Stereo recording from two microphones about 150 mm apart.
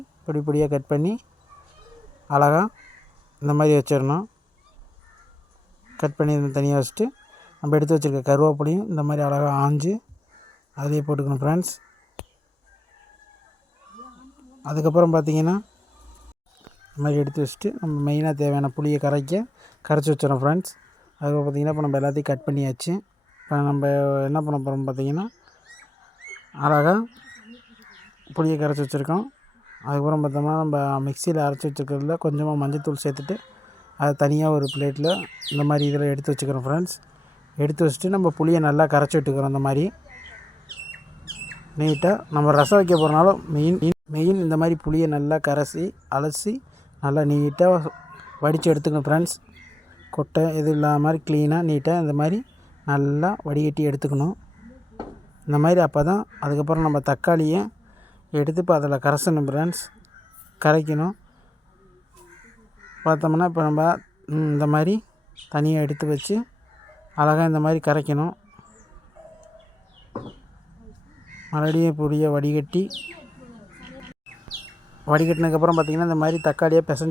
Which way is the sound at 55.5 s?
20° right (ahead or behind).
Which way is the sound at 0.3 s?
25° right (ahead or behind).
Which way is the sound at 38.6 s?
20° right (ahead or behind).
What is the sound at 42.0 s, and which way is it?
Speech, 20° right (ahead or behind).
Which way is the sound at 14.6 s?
15° right (ahead or behind).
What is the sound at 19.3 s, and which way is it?
Speech, 20° right (ahead or behind).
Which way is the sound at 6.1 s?
20° right (ahead or behind).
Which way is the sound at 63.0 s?
15° right (ahead or behind).